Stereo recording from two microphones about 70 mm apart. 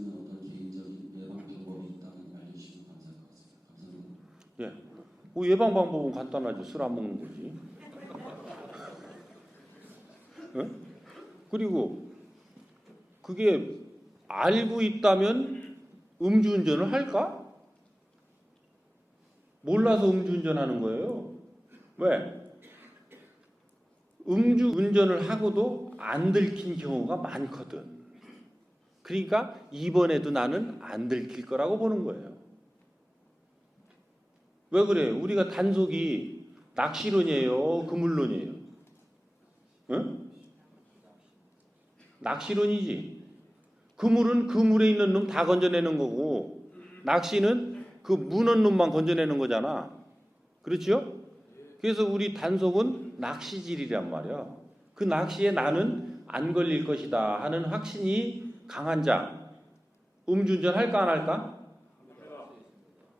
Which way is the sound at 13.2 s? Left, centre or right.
Centre.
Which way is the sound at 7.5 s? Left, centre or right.
Centre.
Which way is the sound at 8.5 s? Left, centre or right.
Centre.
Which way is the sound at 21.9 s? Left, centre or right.
Centre.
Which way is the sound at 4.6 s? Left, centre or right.
Centre.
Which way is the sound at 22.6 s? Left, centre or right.
Right.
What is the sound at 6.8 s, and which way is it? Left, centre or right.
A man's voice, centre.